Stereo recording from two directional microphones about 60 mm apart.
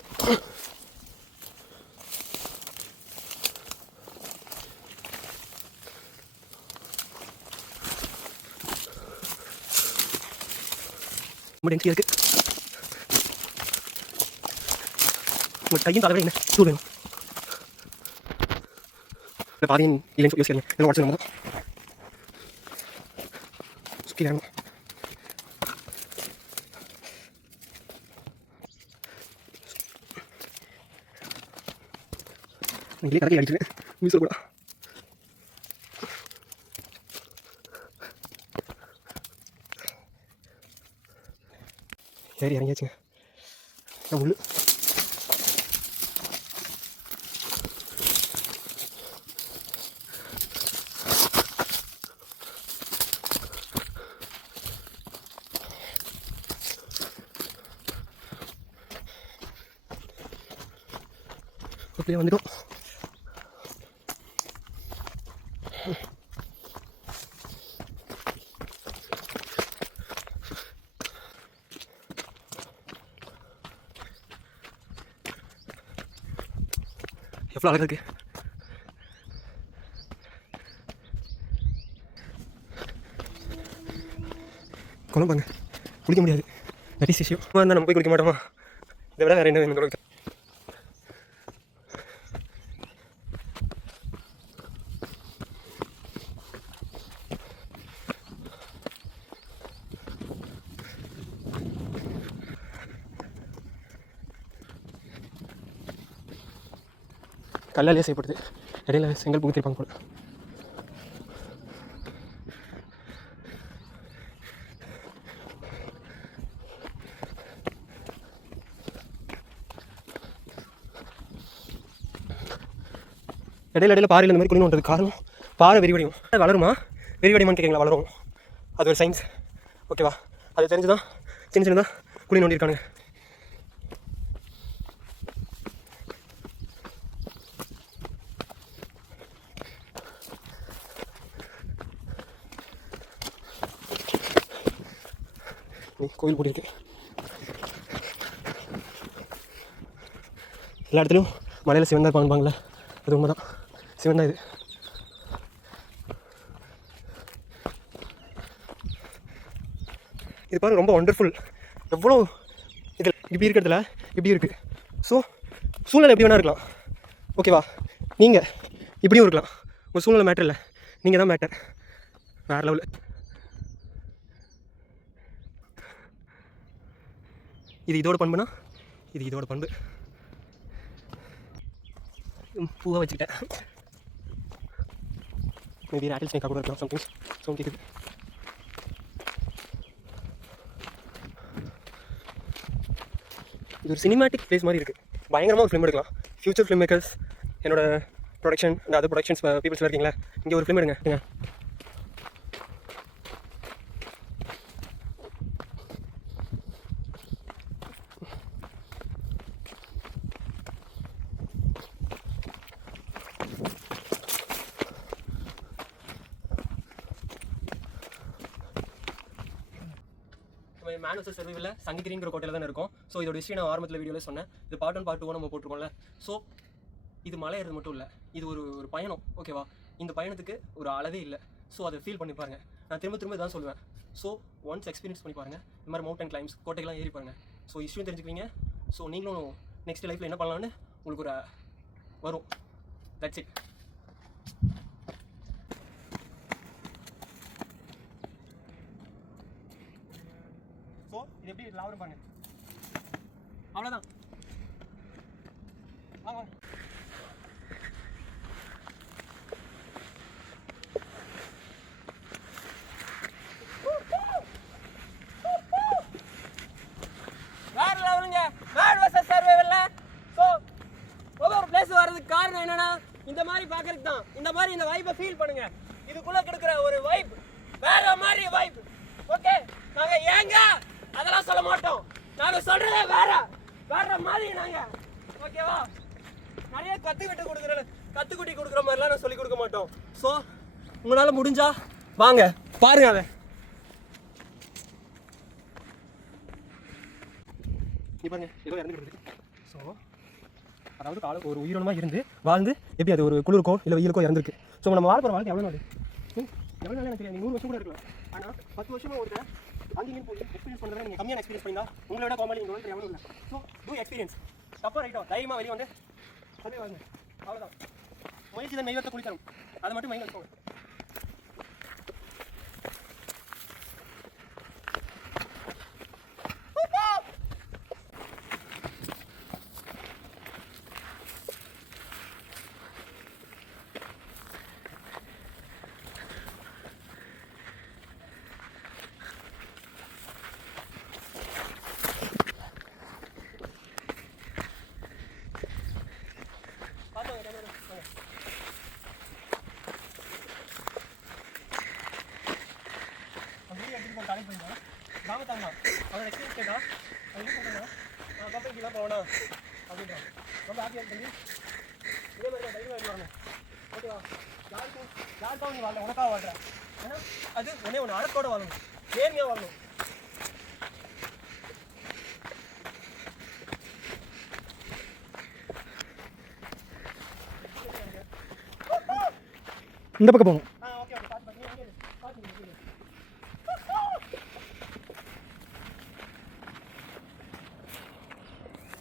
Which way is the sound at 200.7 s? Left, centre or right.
Left.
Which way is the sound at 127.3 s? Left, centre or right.
Left.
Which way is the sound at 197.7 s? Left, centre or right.
Left.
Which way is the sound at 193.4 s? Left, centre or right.
Centre.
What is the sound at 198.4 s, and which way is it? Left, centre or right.
Speech, centre.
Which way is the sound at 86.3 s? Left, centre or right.
Left.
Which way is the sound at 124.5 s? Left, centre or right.
Left.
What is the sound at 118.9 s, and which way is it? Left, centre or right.
Walk, centre.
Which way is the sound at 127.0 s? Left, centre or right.
Left.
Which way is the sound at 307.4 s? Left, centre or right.
Left.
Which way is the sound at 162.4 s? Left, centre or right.
Left.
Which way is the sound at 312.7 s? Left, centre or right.
Centre.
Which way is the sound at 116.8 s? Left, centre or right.
Right.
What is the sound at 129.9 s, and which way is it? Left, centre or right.
Speech, left.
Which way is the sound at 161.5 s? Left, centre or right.
Left.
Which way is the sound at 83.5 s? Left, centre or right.
Right.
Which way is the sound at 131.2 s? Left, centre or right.
Centre.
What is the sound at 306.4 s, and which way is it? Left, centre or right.
Speech, centre.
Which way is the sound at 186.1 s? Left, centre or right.
Left.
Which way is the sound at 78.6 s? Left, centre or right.
Centre.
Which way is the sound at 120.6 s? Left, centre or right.
Left.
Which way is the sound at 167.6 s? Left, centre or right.
Left.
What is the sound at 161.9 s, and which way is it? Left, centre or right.
Speech, left.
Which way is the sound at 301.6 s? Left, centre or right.
Right.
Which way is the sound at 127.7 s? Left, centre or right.
Left.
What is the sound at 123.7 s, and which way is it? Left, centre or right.
Speech, left.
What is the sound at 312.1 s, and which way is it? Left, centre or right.
Speech, left.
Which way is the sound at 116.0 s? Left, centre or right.
Right.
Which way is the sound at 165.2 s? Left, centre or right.
Left.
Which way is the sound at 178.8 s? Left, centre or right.
Centre.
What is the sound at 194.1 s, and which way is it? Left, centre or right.
Speech, left.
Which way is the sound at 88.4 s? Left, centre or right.
Left.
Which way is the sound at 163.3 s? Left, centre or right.
Centre.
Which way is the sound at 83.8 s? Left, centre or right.
Centre.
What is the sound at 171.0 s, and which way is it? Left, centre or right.
Speech, left.